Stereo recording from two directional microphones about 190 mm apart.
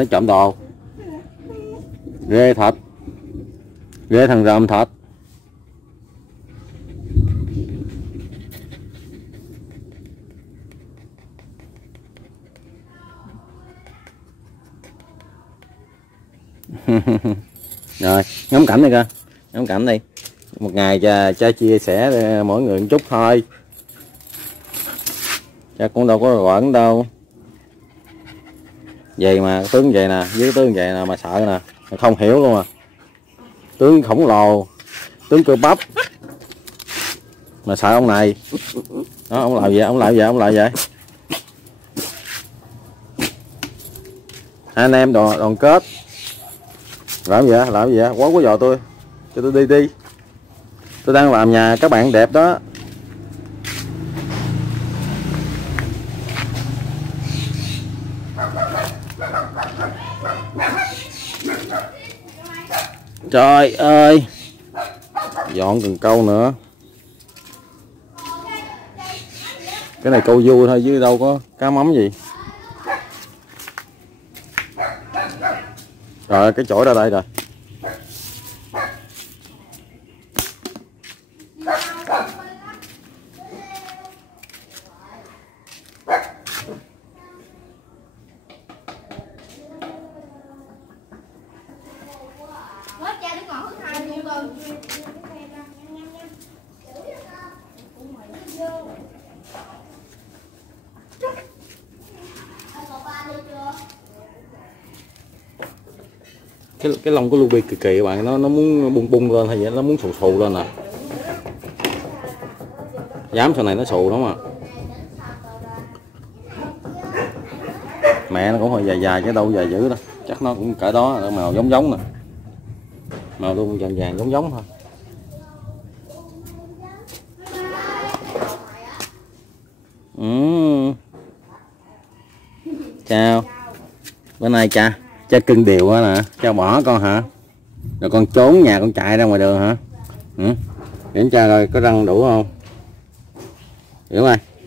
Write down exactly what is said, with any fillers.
Nó trộm đồ. Ghê thật. Ghê thằng rầm thật. Rồi, ngắm cảnh này coi. Ngắm cảnh đi. Một ngày cha, cha chia sẻ mỗi người một chút thôi. Cha cũng đâu có quẩn đâu. Vậy mà tướng vậy nè, với tướng vậy nè mà sợ nè, không hiểu luôn à. Tướng khổng lồ, tướng cơ bắp mà sợ ông này. Đó, ông làm vậy, ông làm vậy, ông làm vậy. Anh em đoàn, đoàn kết. Làm gì vậy, làm gì vậy, quá quá dò tôi. Cho tôi đi đi. Tôi đang làm nhà các bạn đẹp đó. Trời ơi. Dọn từng câu nữa. Cái này câu vui thôi chứ đâu có cá mắm gì. Rồi cái chổi ra đây rồi. Cái, cái lông của Luby kỳ kỳ các bạn, nó nó muốn bung bung lên hay vậy, nó muốn xù xù lên nè. Dám sau này nó xù lắm mà. Mẹ nó cũng hơi dài dài chứ đâu dài dữ đâu. Chắc nó cũng cỡ đó, màu giống giống nè. Màu luôn vàng vàng giống giống thôi. Ừ. Chào. Bữa nay cha cha cưng điều quá nè, cha bỏ con hả? Rồi con trốn nhà con chạy ra ngoài đường hả? Ừ. Để cha coi có răng đủ không? Hiểu không?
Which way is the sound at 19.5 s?
10° left (ahead or behind).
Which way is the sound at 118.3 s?
Centre (ahead or behind).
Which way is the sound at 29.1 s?
5° left (ahead or behind).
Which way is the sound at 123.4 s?
Centre (ahead or behind).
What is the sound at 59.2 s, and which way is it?
Bow-wow, 35° right (ahead or behind).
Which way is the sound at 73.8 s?
15° right (ahead or behind).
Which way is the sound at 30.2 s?
10° right (ahead or behind).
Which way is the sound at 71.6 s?
10° right (ahead or behind).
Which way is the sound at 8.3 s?
25° right (ahead or behind).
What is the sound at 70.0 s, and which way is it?
Speech, 15° right (ahead or behind).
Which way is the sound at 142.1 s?
5° right (ahead or behind).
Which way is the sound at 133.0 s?
Centre (ahead or behind).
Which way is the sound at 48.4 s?
5° right (ahead or behind).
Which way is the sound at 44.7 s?
5° left (ahead or behind).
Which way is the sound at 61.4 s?
40° right (ahead or behind).